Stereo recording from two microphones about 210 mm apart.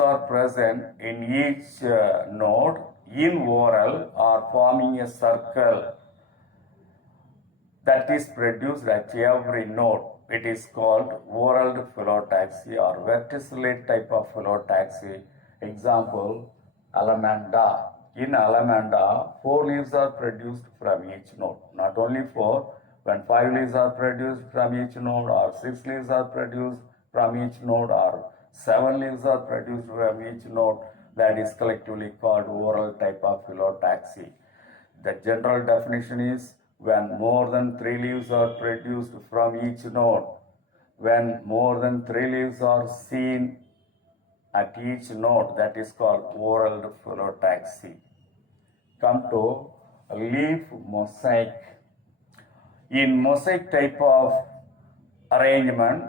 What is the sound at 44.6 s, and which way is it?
Speech, 50° left (ahead or behind).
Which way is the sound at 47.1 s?
50° left (ahead or behind).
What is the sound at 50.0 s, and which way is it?
Speech, 50° left (ahead or behind).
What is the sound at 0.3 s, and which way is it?
A man's voice, 45° left (ahead or behind).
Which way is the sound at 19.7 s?
50° left (ahead or behind).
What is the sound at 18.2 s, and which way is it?
A man's voice, 45° left (ahead or behind).